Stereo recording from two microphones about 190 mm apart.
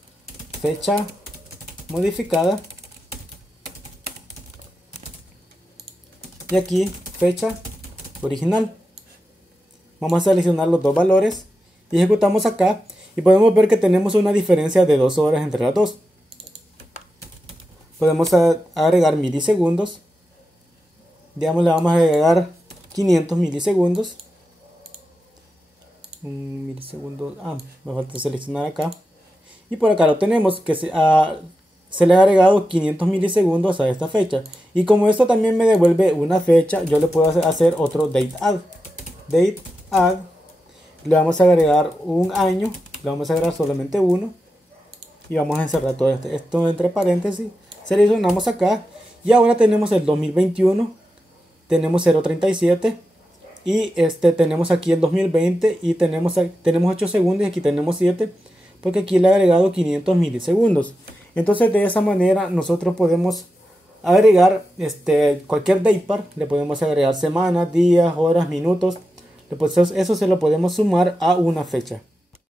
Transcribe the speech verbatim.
fecha modificada y aquí fecha original. Vamos a seleccionar los dos valores y ejecutamos acá y podemos ver que tenemos una diferencia de dos horas entre las dos. Podemos agregar milisegundos, digamos le vamos a agregar quinientos milisegundos. Un milisegundo, ah, me falta seleccionar acá y por acá lo tenemos que se, ah, se le ha agregado quinientos milisegundos a esta fecha, y como esto también me devuelve una fecha, yo le puedo hacer otro date add. Date add, le vamos a agregar un año, le vamos a agregar solamente uno y vamos a encerrar todo este, esto entre paréntesis, seleccionamos acá y ahora tenemos el dos mil veintiuno, tenemos cero punto treinta y siete y este tenemos aquí el dos mil veinte y tenemos, tenemos ocho segundos y aquí tenemos siete porque aquí le he agregado quinientos milisegundos. Entonces de esa manera nosotros podemos agregar este, cualquier datepar, le podemos agregar semanas, días, horas, minutos, pues eso se lo podemos sumar a una fecha.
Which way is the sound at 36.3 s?
5° left (ahead or behind).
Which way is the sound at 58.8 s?
5° right (ahead or behind).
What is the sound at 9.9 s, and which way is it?
Speech, centre (ahead or behind).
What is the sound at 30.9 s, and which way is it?
Speech, 5° right (ahead or behind).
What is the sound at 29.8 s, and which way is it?
Speech, 25° right (ahead or behind).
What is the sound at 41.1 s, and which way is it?
Speech, 5° left (ahead or behind).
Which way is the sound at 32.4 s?
25° right (ahead or behind).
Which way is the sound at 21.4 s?
5° right (ahead or behind).